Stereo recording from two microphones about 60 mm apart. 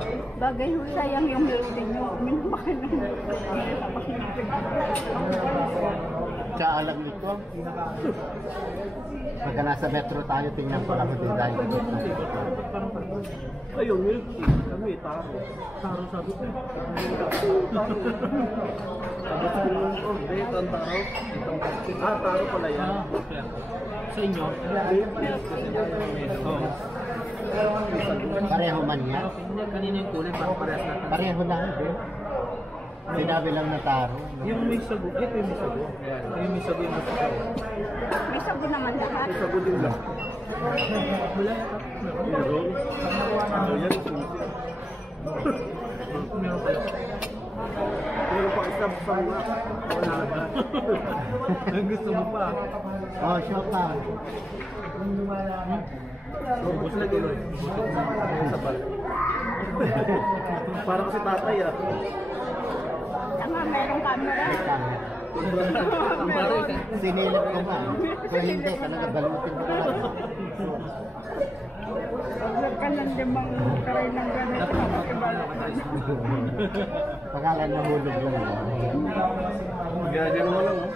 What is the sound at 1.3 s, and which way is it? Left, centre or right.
A woman's voice, left.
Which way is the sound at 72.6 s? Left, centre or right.
Left.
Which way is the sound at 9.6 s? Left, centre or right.
Right.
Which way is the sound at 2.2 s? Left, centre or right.
Left.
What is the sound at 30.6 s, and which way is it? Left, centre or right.
Speech, right.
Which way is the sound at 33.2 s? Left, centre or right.
Right.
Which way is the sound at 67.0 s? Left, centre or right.
Right.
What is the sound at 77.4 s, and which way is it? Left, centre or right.
Speech, right.